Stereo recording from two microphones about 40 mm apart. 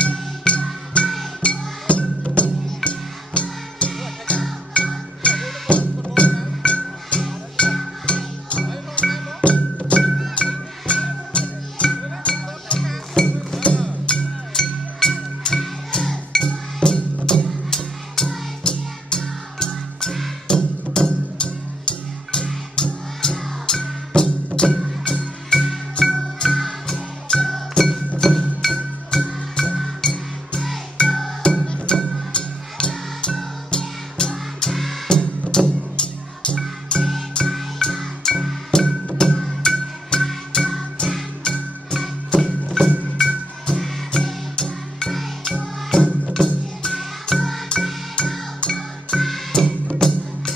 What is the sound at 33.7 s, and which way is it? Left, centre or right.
Music, centre.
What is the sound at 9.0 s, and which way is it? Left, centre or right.
Music, left.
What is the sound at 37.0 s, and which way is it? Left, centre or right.
Music, centre.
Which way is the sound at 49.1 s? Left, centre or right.
Centre.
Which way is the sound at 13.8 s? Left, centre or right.
Centre.